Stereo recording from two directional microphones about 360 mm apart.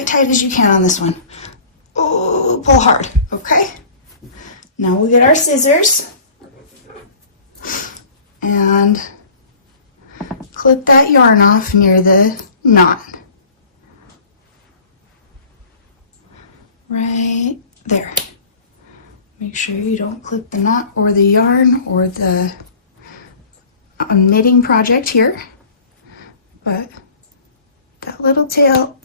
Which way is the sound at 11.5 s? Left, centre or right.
Left.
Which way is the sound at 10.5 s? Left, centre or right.
Left.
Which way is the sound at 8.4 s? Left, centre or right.
Left.